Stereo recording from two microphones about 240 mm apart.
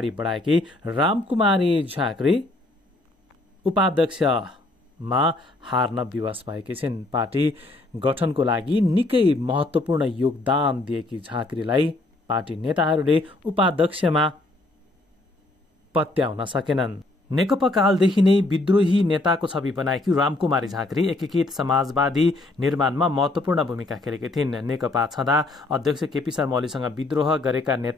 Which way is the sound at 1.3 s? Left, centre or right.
Right.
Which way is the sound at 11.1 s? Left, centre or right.
Right.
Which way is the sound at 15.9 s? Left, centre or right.
Right.